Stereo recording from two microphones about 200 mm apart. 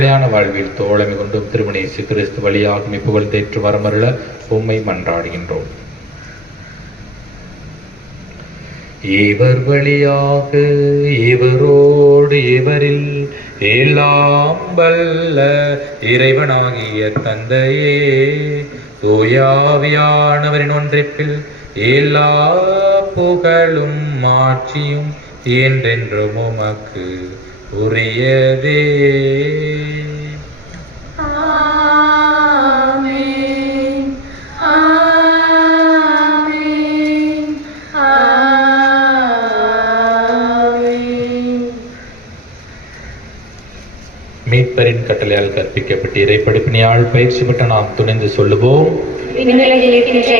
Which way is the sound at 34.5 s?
65° right (ahead or behind).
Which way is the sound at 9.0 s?
45° right (ahead or behind).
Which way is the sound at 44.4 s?
45° right (ahead or behind).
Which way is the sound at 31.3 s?
65° right (ahead or behind).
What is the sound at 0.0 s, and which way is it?
A man's voice, 40° right (ahead or behind).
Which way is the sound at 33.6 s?
60° right (ahead or behind).